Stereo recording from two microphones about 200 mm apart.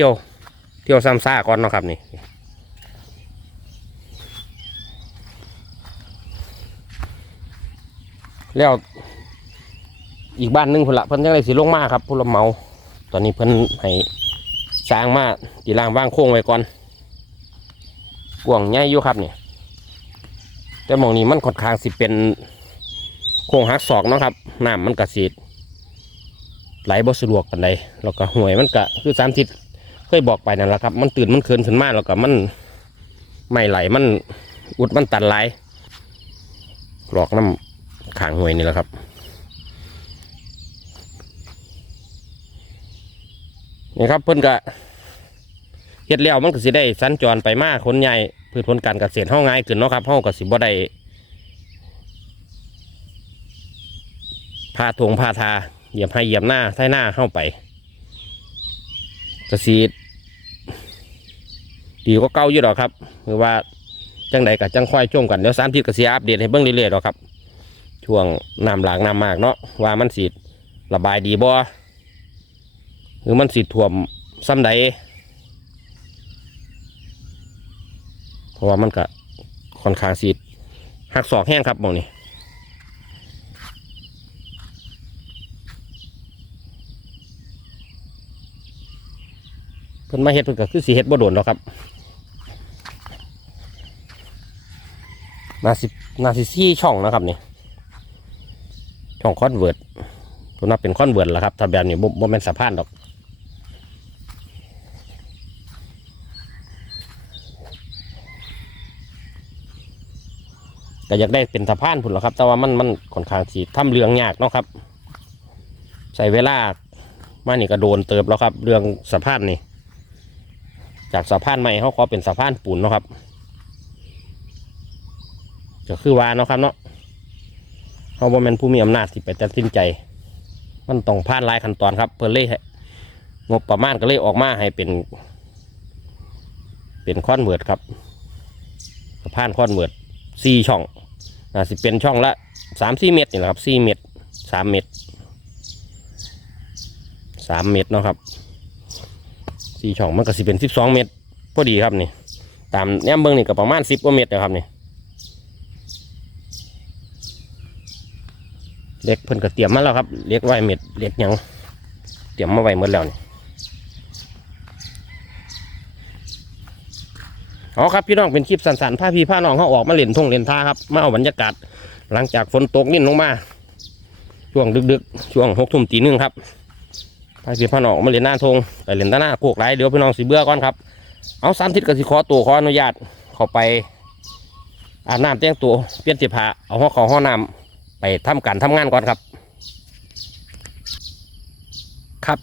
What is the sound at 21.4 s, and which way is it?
Speech, 20° left (ahead or behind).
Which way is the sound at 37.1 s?
15° left (ahead or behind).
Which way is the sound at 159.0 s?
35° left (ahead or behind).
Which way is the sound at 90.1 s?
20° left (ahead or behind).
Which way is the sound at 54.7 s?
30° left (ahead or behind).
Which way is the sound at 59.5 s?
35° left (ahead or behind).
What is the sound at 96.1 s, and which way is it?
Speech, 25° left (ahead or behind).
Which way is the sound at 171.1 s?
30° left (ahead or behind).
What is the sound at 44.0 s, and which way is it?
A man's voice, 25° left (ahead or behind).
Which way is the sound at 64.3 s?
35° left (ahead or behind).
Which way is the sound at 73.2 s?
30° left (ahead or behind).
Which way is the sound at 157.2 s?
45° right (ahead or behind).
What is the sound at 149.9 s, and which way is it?
Speech, 40° left (ahead or behind).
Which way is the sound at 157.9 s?
40° right (ahead or behind).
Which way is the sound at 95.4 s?
15° left (ahead or behind).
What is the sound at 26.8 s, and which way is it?
Speech, 30° left (ahead or behind).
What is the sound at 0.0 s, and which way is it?
Speech, 25° left (ahead or behind).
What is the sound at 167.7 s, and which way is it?
Speech, 25° left (ahead or behind).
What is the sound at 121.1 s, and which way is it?
Speech, 30° left (ahead or behind).